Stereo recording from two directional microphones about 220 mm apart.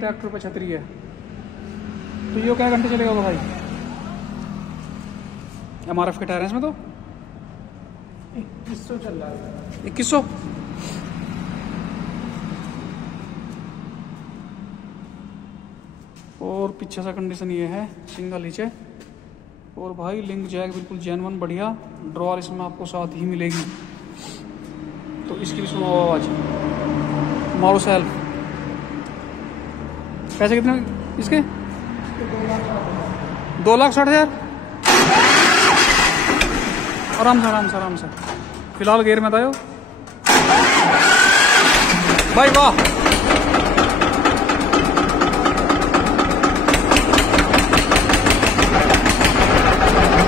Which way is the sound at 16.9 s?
5° right (ahead or behind).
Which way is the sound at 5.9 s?
5° right (ahead or behind).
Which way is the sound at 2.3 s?
15° right (ahead or behind).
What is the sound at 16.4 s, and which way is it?
A man's voice, 5° right (ahead or behind).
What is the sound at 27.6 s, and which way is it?
Speech, 15° left (ahead or behind).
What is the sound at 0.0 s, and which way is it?
A man's voice, 20° right (ahead or behind).